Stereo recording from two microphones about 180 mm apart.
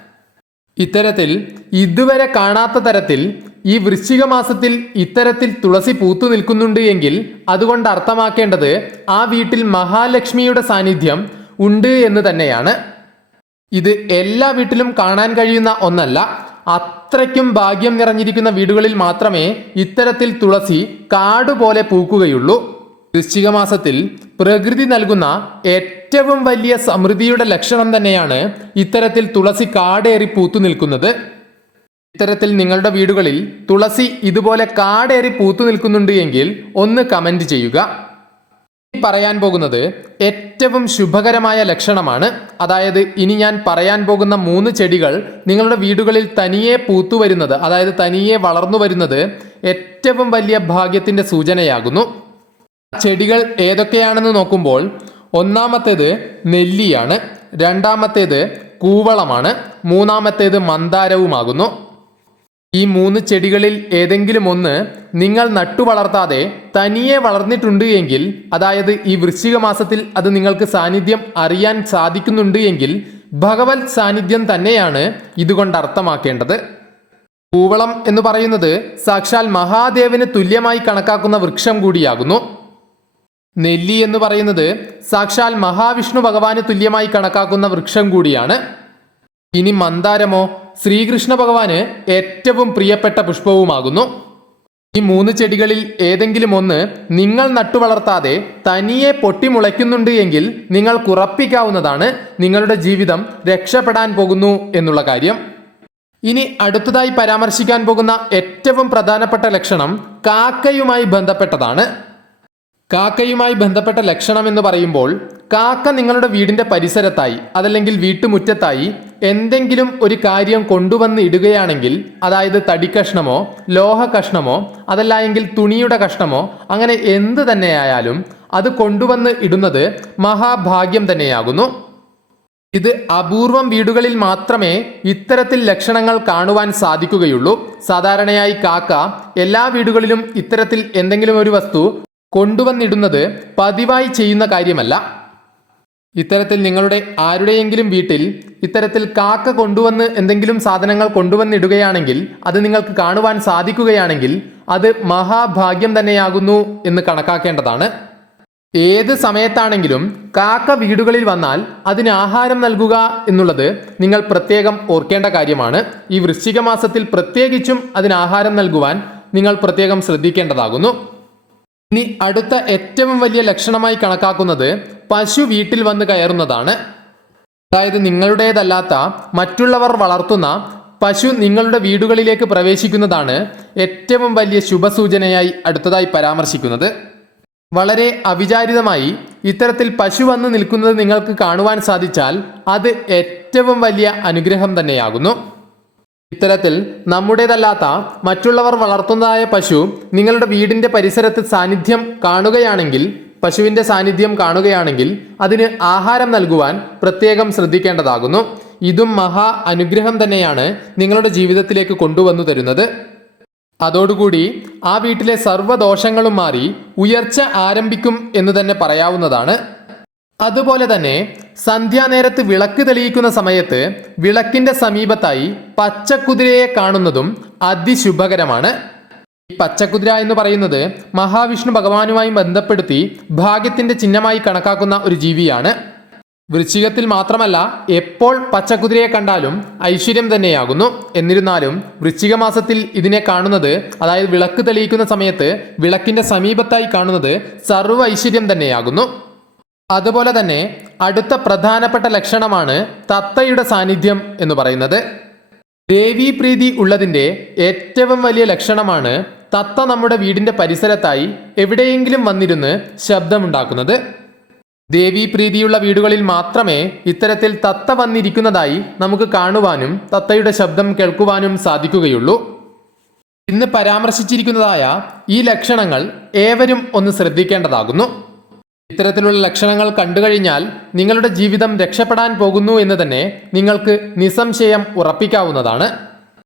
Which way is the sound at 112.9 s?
35° left (ahead or behind).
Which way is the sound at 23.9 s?
25° left (ahead or behind).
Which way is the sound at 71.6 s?
25° left (ahead or behind).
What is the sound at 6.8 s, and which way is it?
A man's voice, 30° left (ahead or behind).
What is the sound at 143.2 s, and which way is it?
Speech, 25° left (ahead or behind).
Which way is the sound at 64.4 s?
5° left (ahead or behind).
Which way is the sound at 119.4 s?
25° left (ahead or behind).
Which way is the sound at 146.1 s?
30° left (ahead or behind).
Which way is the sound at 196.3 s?
25° left (ahead or behind).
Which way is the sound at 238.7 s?
25° left (ahead or behind).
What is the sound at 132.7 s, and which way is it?
Speech, 25° left (ahead or behind).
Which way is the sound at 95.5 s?
25° left (ahead or behind).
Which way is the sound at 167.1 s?
25° left (ahead or behind).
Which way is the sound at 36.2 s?
25° left (ahead or behind).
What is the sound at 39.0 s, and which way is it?
A man's voice, 25° left (ahead or behind).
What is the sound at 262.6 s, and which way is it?
A man's voice, 25° left (ahead or behind).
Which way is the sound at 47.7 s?
30° left (ahead or behind).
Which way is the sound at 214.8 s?
25° left (ahead or behind).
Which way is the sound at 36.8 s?
15° left (ahead or behind).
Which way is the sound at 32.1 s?
25° left (ahead or behind).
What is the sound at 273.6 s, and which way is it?
A man's voice, 35° left (ahead or behind).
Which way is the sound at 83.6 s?
30° left (ahead or behind).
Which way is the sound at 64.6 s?
15° left (ahead or behind).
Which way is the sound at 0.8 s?
30° left (ahead or behind).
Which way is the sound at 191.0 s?
20° left (ahead or behind).